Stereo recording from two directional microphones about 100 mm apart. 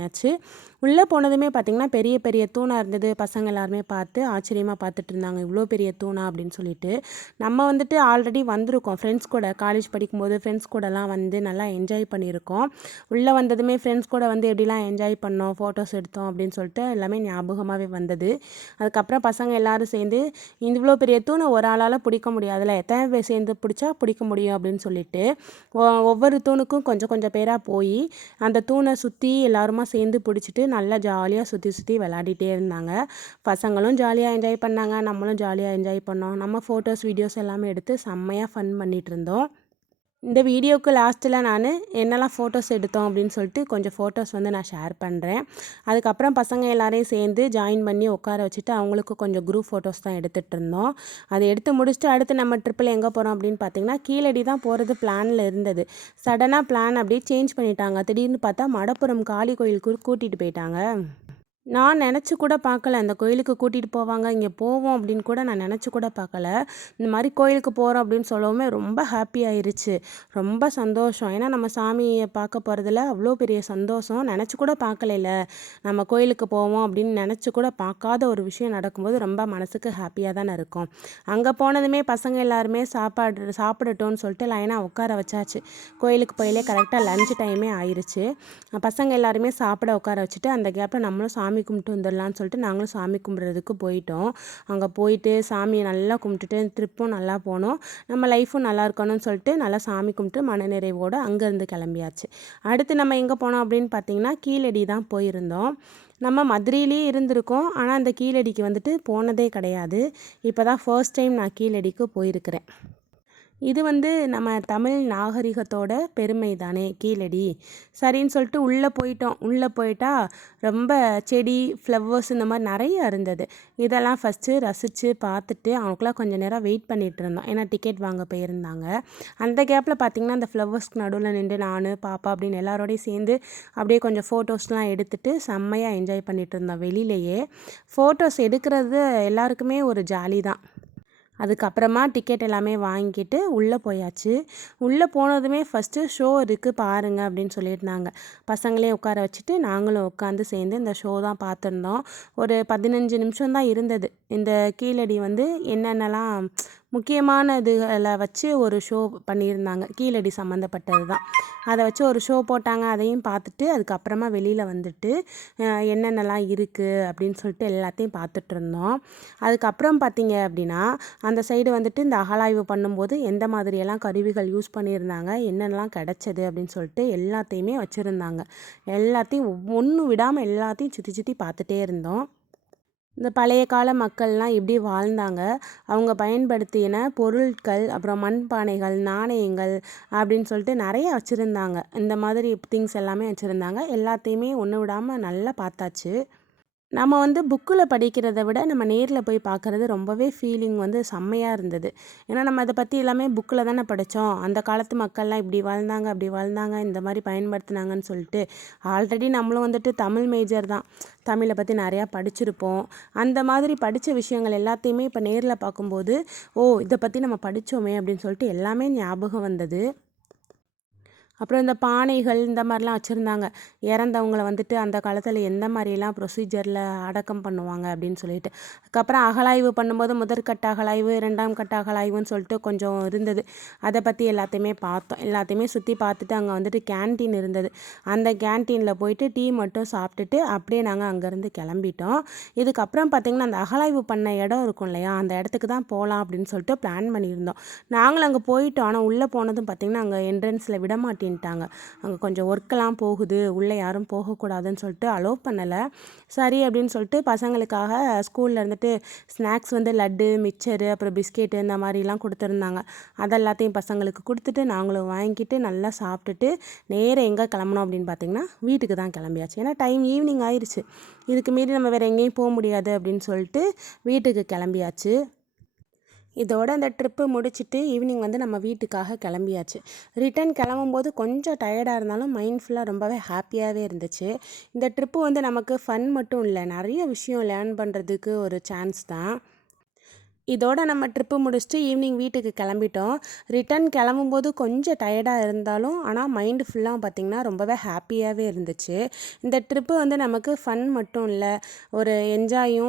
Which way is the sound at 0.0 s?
45° right (ahead or behind).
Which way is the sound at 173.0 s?
35° right (ahead or behind).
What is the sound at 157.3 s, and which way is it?
Speech, 35° right (ahead or behind).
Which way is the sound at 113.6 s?
40° right (ahead or behind).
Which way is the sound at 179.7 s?
10° right (ahead or behind).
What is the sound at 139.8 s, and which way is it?
Speech, 30° right (ahead or behind).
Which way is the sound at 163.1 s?
30° right (ahead or behind).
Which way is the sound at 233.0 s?
25° right (ahead or behind).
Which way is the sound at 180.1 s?
25° right (ahead or behind).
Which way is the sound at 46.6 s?
40° right (ahead or behind).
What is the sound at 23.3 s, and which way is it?
A woman's voice, 40° right (ahead or behind).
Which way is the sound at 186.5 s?
35° right (ahead or behind).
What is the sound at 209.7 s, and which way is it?
Speech, 35° right (ahead or behind).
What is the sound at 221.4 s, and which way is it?
Speech, 35° right (ahead or behind).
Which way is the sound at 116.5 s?
35° right (ahead or behind).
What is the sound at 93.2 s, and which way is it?
Speech, 35° right (ahead or behind).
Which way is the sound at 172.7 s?
15° right (ahead or behind).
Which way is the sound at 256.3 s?
35° right (ahead or behind).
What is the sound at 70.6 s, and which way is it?
Speech, 45° right (ahead or behind).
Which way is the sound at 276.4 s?
45° right (ahead or behind).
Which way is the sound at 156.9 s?
10° right (ahead or behind).